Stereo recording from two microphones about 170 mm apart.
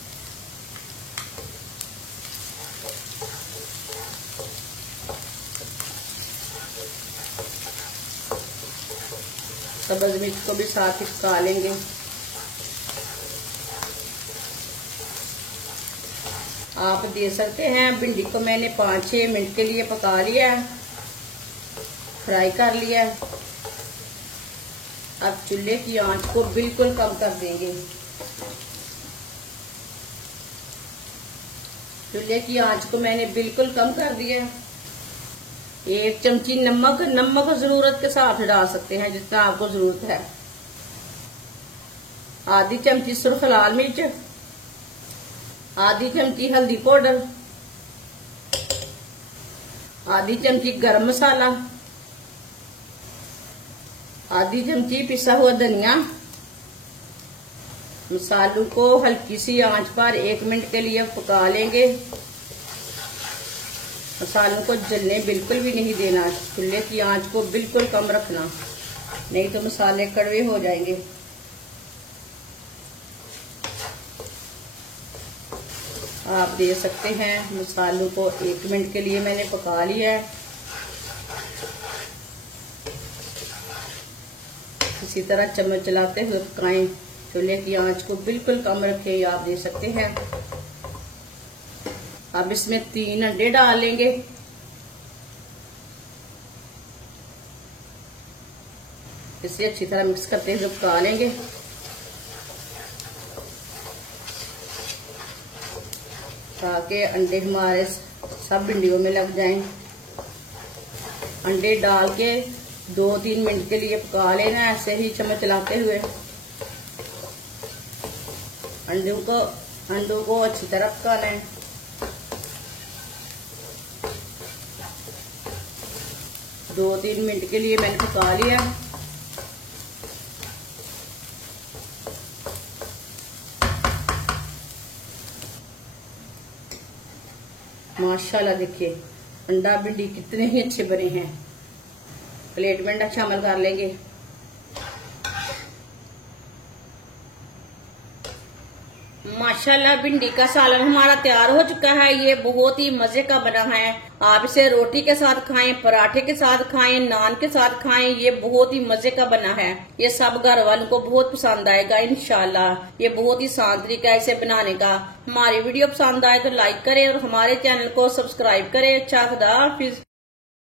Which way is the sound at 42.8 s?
60° right (ahead or behind).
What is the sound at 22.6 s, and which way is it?
A woman's voice, 65° right (ahead or behind).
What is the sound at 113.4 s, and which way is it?
A woman's voice, 60° right (ahead or behind).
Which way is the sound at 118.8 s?
60° right (ahead or behind).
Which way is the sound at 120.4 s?
60° right (ahead or behind).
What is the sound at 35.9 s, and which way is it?
A woman's voice, 65° right (ahead or behind).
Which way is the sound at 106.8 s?
65° right (ahead or behind).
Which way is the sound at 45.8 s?
65° right (ahead or behind).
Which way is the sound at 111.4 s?
60° right (ahead or behind).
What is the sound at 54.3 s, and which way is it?
Speech, 65° right (ahead or behind).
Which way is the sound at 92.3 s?
65° right (ahead or behind).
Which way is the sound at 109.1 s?
60° right (ahead or behind).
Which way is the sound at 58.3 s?
65° right (ahead or behind).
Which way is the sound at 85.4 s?
60° right (ahead or behind).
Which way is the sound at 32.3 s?
65° right (ahead or behind).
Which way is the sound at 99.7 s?
65° right (ahead or behind).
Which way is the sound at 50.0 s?
65° right (ahead or behind).